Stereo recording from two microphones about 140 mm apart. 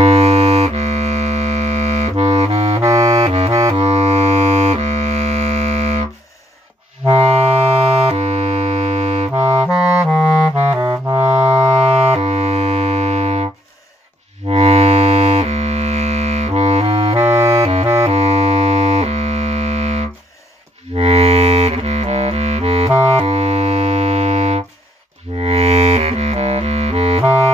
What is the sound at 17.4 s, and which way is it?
Saxophone, 25° right (ahead or behind).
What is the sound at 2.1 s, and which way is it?
Music, 50° right (ahead or behind).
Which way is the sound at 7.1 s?
45° right (ahead or behind).